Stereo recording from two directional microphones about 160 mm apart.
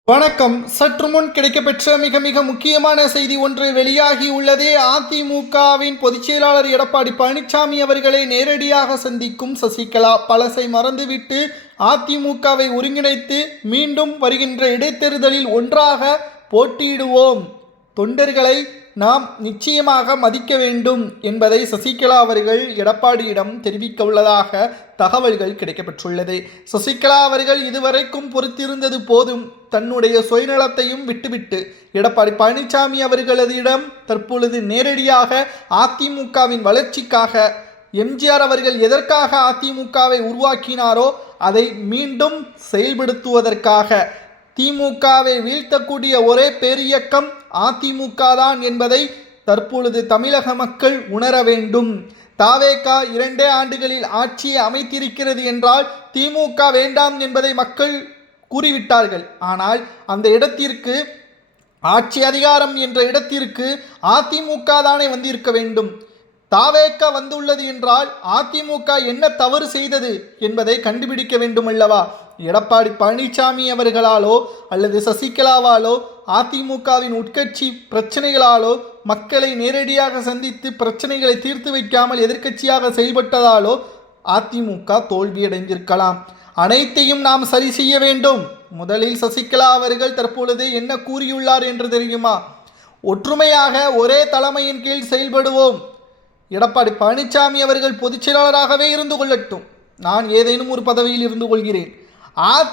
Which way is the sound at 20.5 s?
30° left (ahead or behind).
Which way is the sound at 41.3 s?
25° left (ahead or behind).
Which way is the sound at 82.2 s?
25° left (ahead or behind).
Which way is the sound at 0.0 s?
40° left (ahead or behind).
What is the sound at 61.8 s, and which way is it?
A man's voice, 30° left (ahead or behind).